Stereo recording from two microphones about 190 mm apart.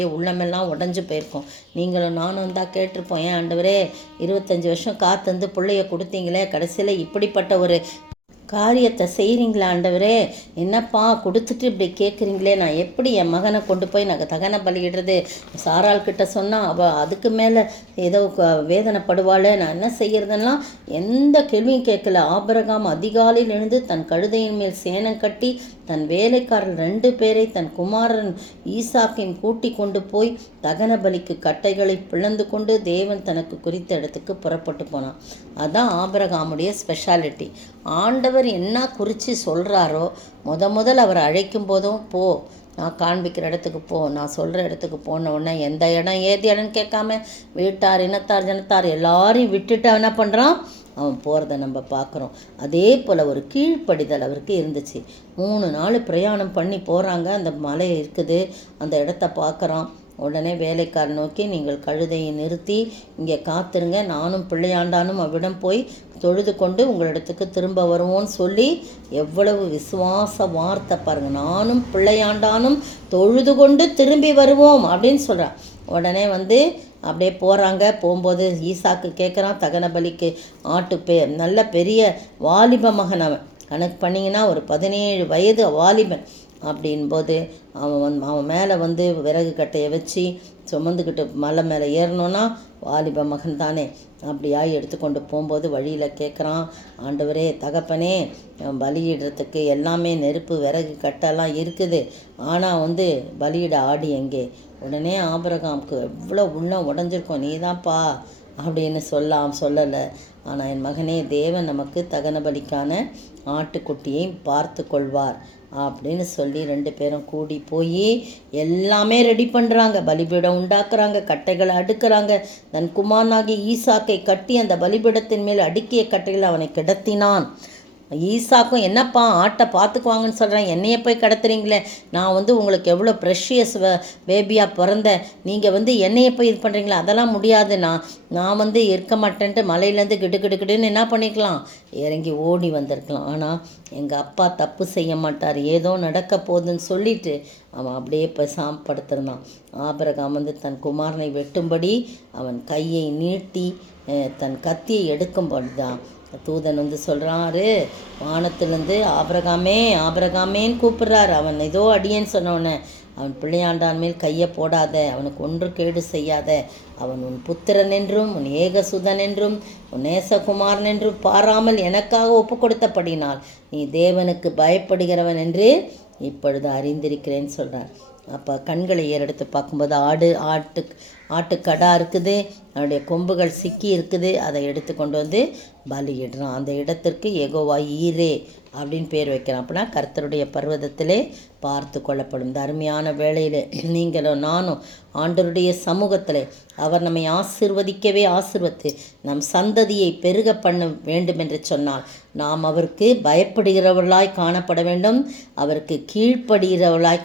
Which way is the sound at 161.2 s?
35° left (ahead or behind).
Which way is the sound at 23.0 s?
30° left (ahead or behind).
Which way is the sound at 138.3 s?
30° left (ahead or behind).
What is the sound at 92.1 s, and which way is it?
Speech, 35° left (ahead or behind).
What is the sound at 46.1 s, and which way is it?
A woman's voice, 30° left (ahead or behind).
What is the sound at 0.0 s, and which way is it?
A woman's voice, 35° left (ahead or behind).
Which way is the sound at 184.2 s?
30° left (ahead or behind).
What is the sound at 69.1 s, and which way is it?
Speech, 35° left (ahead or behind).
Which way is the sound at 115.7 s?
35° left (ahead or behind).